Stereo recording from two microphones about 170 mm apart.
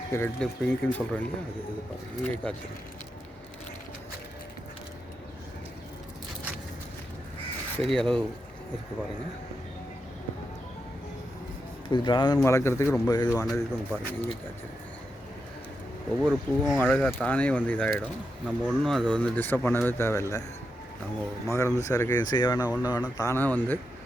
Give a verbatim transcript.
Red பிங்க்குன்னு சொல்கிறேன் இல்லையா, அது இது பாருங்கள், இங்கே காய்ச்சி பெரிய அளவு இருக்குது பாருங்கள். இது டிராகன் வளர்க்குறதுக்கு ரொம்ப இதுவானது. இதுங்க பாருங்கள், இங்கே காய்ச்சிருக்கு. ஒவ்வொரு பூவும் அழகாக தானே வந்து இதாகிடும். நம்ம ஒன்றும் அதை வந்து டிஸ்டர்ப் பண்ணவே தேவையில்லை. நம்ம மகரந்து சேர்க்கை செய்ய வேணாம், ஒன்று வேணாம், தானாக வந்து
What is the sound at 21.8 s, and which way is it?
Speech, 20° left (ahead or behind).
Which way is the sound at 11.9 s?
25° left (ahead or behind).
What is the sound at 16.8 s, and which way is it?
Speech, 10° left (ahead or behind).